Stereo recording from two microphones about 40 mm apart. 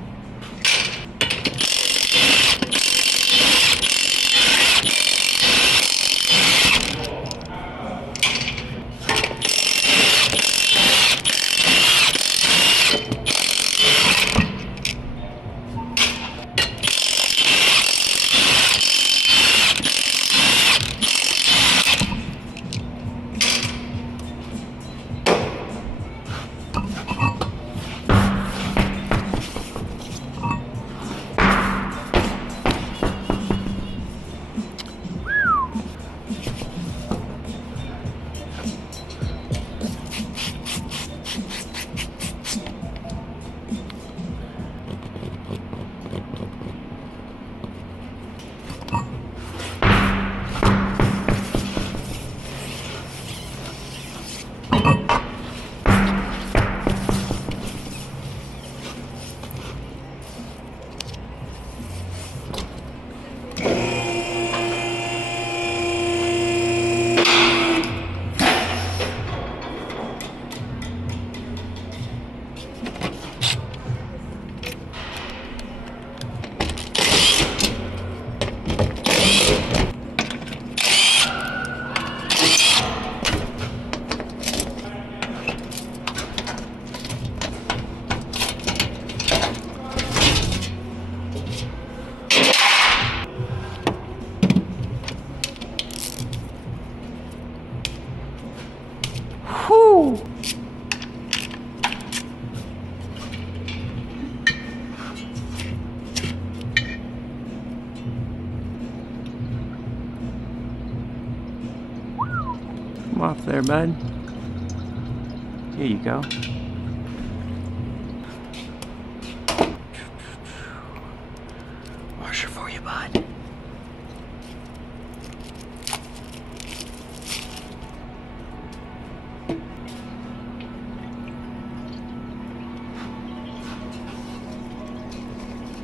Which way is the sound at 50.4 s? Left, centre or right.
Centre.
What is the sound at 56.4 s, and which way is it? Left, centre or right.
Music, centre.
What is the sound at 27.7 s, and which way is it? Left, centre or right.
Music, centre.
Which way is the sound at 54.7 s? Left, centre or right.
Centre.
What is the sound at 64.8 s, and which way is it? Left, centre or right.
Helicopter, left.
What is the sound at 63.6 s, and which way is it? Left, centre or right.
Vehicle, left.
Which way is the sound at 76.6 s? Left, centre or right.
Centre.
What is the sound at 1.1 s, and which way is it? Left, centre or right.
Mechanisms, centre.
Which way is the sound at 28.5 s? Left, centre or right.
Centre.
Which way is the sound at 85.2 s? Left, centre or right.
Centre.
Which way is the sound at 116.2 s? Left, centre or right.
Centre.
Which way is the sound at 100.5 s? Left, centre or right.
Centre.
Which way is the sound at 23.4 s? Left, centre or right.
Centre.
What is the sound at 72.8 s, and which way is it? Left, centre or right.
Printer, centre.